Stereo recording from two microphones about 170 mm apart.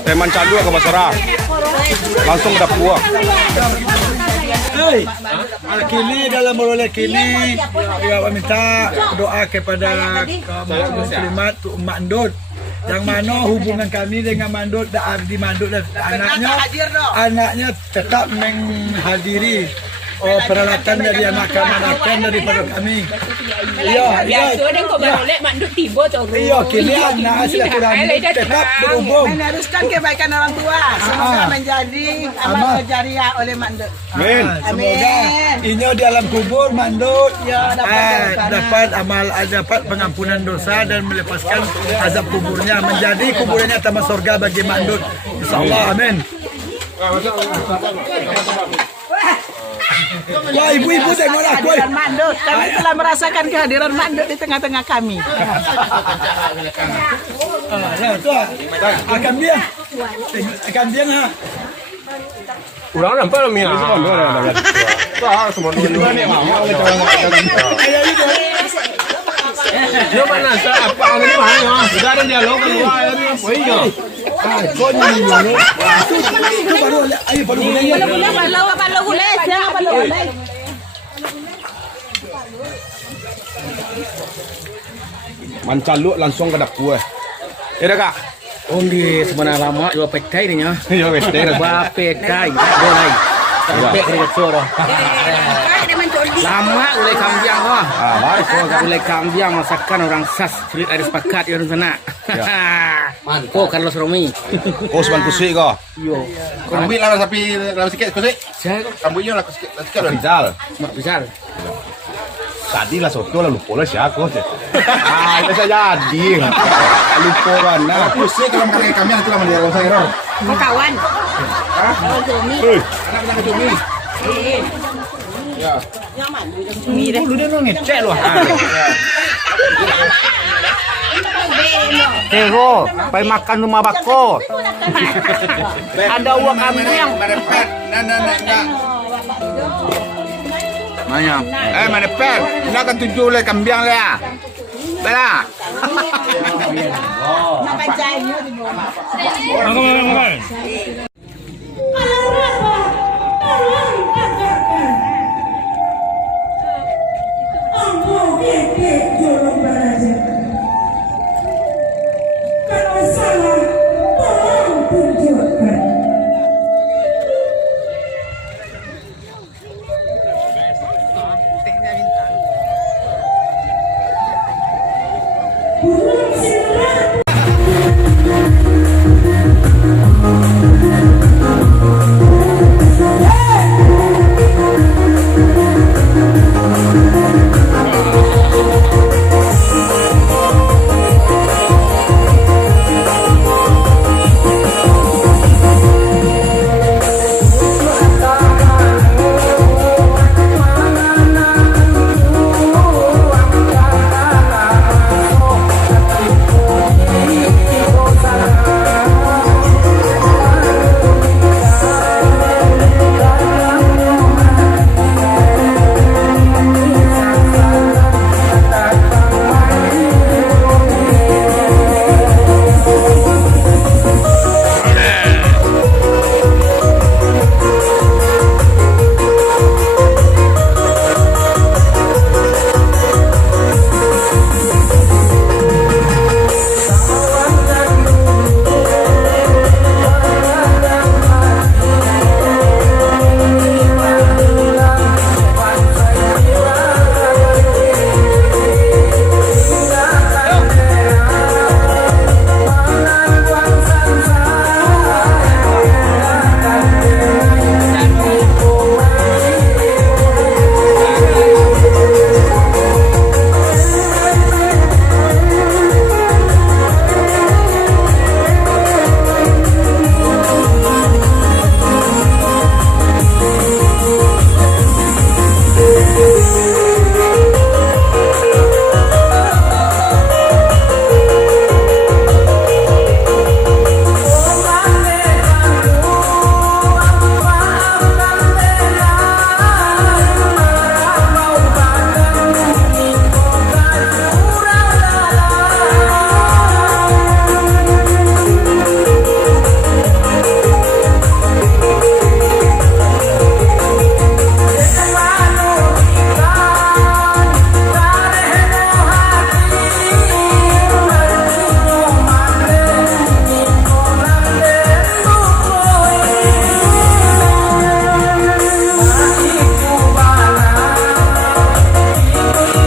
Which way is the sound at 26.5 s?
25° left (ahead or behind).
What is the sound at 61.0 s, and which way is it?
A man's voice, 90° left.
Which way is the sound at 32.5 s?
5° right (ahead or behind).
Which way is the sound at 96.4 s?
10° left (ahead or behind).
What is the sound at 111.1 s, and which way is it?
Speech, 20° left (ahead or behind).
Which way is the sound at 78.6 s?
30° left (ahead or behind).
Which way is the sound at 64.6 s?
Centre (ahead or behind).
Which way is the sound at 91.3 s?
10° right (ahead or behind).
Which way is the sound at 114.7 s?
10° right (ahead or behind).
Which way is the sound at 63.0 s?
10° left (ahead or behind).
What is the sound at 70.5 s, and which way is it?
Speech, centre (ahead or behind).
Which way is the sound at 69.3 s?
Centre (ahead or behind).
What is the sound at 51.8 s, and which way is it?
Speech, 5° right (ahead or behind).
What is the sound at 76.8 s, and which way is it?
Speech, 70° left (ahead or behind).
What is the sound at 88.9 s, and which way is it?
Speech, 20° left (ahead or behind).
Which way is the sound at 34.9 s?
35° left (ahead or behind).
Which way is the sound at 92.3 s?
10° left (ahead or behind).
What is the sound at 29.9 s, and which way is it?
Speech, centre (ahead or behind).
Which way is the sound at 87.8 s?
10° right (ahead or behind).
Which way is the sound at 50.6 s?
60° left (ahead or behind).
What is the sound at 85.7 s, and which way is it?
Speech, 40° right (ahead or behind).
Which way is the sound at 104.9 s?
5° right (ahead or behind).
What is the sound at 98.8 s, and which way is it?
Speech, 15° left (ahead or behind).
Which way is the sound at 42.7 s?
15° left (ahead or behind).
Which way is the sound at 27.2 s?
60° left (ahead or behind).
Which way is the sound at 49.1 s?
90° left.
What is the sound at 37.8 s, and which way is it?
Speech, 10° left (ahead or behind).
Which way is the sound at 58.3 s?
30° left (ahead or behind).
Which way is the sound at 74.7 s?
Centre (ahead or behind).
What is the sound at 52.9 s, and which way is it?
Speech, centre (ahead or behind).